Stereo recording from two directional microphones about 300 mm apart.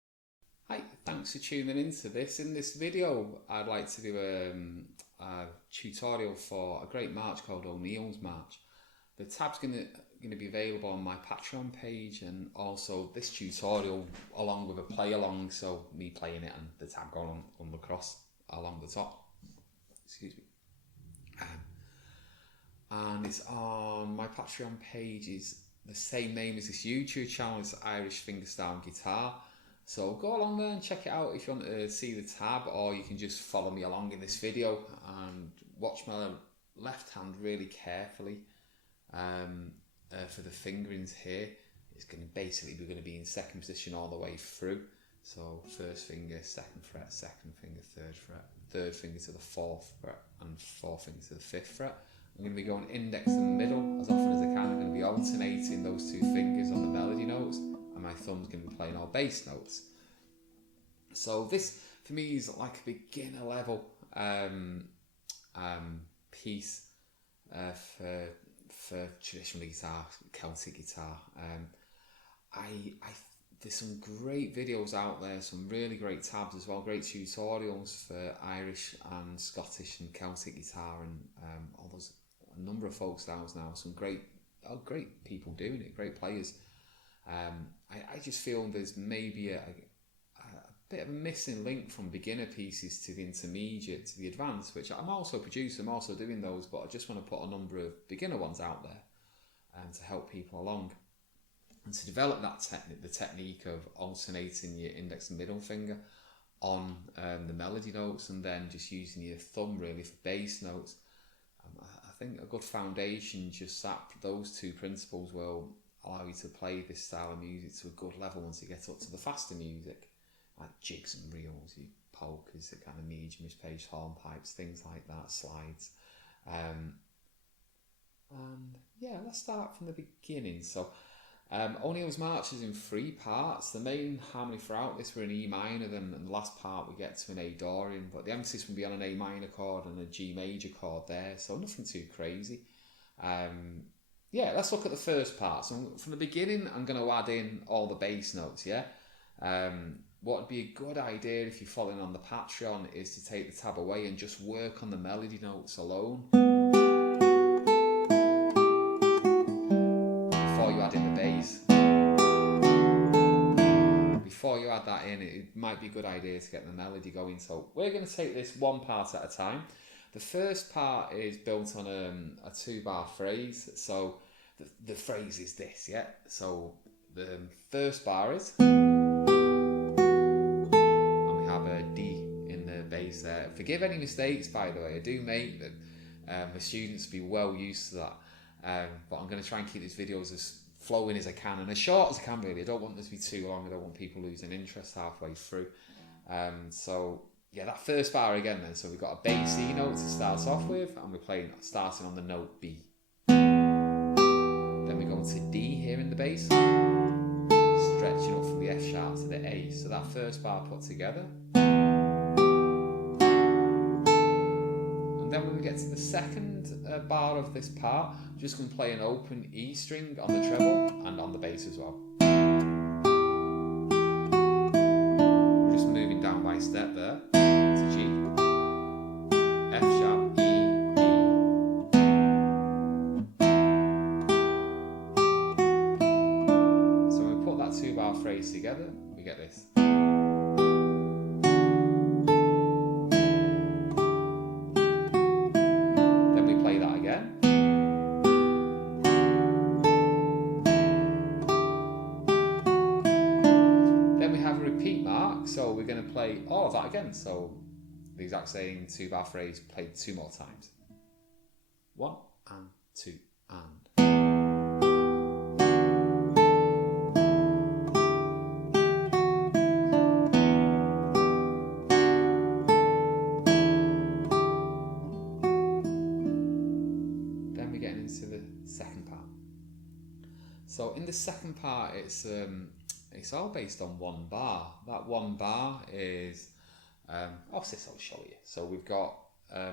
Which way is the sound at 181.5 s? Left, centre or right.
Left.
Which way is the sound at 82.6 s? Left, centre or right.
Left.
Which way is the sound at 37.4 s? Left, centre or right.
Left.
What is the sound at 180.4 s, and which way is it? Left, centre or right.
Music, centre.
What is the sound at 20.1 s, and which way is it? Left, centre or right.
Speech, left.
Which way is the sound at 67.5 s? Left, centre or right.
Left.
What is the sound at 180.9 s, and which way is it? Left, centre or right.
Music, centre.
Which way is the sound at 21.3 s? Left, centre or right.
Left.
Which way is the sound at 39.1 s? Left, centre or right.
Left.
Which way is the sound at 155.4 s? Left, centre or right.
Left.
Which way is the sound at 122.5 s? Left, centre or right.
Left.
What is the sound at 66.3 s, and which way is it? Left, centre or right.
Speech, left.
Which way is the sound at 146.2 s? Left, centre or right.
Left.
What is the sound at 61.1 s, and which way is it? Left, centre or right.
Speech, centre.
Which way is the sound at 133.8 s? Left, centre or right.
Left.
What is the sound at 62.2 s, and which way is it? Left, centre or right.
Speech, left.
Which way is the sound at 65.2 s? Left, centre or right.
Left.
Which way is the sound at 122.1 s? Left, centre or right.
Left.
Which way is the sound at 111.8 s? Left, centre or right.
Left.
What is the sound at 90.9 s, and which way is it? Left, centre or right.
Speech, left.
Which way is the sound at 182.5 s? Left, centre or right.
Left.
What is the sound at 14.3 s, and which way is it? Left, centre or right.
Speech, left.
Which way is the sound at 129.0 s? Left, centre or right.
Left.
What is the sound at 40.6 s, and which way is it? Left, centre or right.
Speech, left.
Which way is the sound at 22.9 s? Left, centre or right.
Left.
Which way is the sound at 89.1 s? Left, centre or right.
Left.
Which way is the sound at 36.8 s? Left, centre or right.
Left.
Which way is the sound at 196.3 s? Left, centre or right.
Left.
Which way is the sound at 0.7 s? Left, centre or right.
Left.